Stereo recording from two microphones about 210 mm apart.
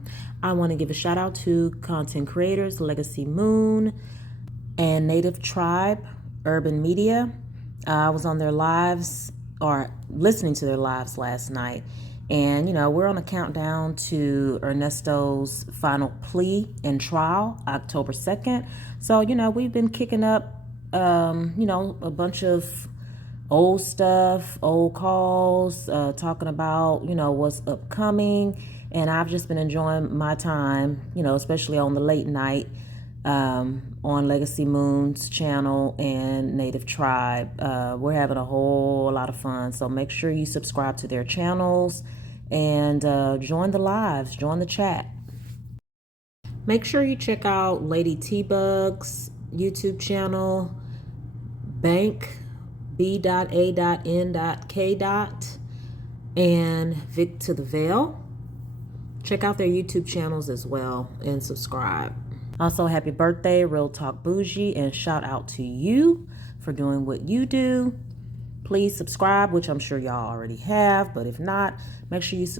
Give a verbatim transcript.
I want to give a shout out to content creators, Legacy Moon and Native Tribe, Urban Media. Uh, I was on their lives or listening to their lives last night. And, you know, we're on a countdown to Ernesto's final plea and trial, October second. So, you know, we've been kicking up, um, you know, a bunch of old stuff, old calls, uh, talking about, you know, what's upcoming. And I've just been enjoying my time, you know, especially on the late night um, on Legacy Moon's channel and Native Tribe. Uh, we're having a whole lot of fun. So make sure you subscribe to their channels and uh, join the lives, join the chat. Make sure you check out Lady T-Bug's YouTube channel, Bank B A N K, and Vic to the Veil. Check out their YouTube channels as well and subscribe. Also, happy birthday, Real Talk Bougie, and shout out to you for doing what you do. Please subscribe, which I'm sure y'all already have, but if not, make sure you subscribe.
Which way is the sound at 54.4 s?
15° right (ahead or behind).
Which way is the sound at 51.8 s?
15° right (ahead or behind).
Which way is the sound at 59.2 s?
15° right (ahead or behind).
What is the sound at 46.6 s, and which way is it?
Speech, 15° right (ahead or behind).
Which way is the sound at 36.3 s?
10° right (ahead or behind).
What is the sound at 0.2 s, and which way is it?
Speech, 10° right (ahead or behind).